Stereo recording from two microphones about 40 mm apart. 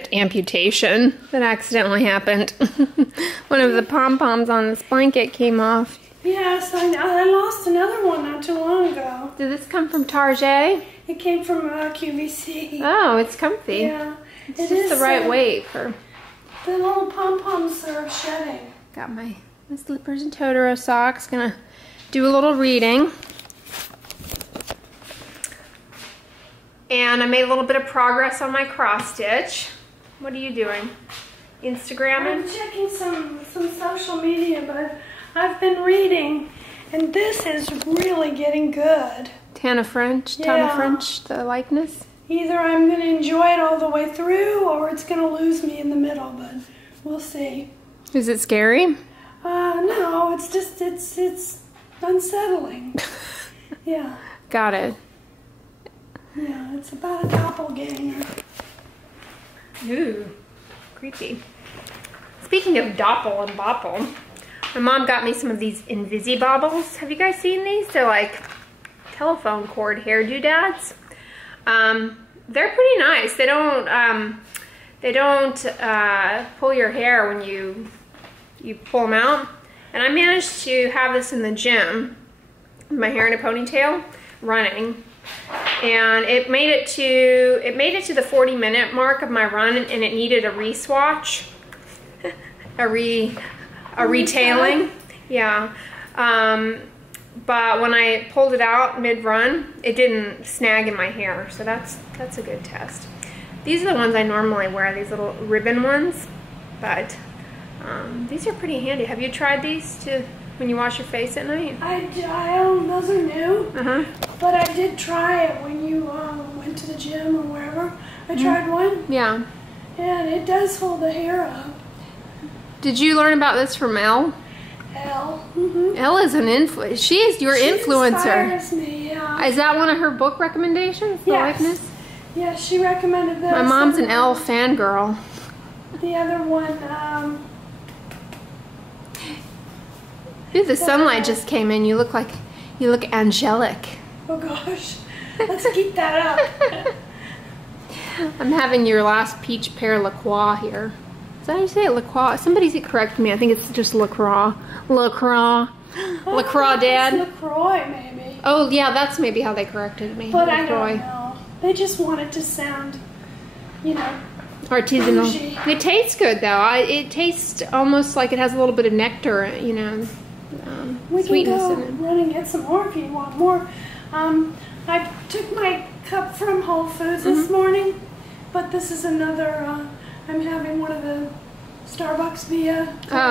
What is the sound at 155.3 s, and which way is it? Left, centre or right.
A woman's voice, right.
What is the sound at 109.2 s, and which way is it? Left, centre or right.
A woman's voice, centre.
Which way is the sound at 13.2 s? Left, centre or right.
Centre.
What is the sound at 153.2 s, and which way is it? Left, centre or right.
A woman's voice, right.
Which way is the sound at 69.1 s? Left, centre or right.
Centre.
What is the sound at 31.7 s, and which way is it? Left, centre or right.
A woman's voice, centre.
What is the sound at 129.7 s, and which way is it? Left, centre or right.
A woman's voice, right.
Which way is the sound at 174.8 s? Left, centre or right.
Centre.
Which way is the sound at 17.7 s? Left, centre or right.
Centre.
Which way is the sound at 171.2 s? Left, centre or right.
Centre.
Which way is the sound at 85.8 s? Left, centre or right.
Centre.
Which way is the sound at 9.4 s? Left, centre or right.
Right.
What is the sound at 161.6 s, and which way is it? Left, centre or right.
A woman's voice, left.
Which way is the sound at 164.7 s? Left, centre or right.
Right.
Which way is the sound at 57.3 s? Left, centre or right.
Centre.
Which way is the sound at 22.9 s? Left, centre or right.
Centre.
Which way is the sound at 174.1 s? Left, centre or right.
Centre.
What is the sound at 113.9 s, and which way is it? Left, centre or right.
A woman's voice, centre.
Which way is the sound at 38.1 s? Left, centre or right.
Centre.